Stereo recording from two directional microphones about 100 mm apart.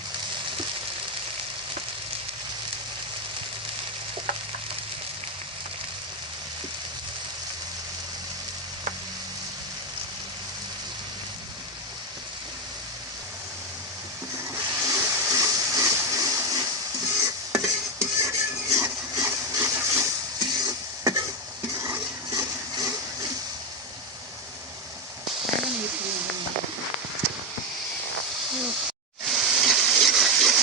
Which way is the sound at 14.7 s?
30° right (ahead or behind).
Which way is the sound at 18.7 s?
25° right (ahead or behind).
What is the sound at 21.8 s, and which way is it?
Cutlery, 25° right (ahead or behind).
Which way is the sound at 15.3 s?
30° right (ahead or behind).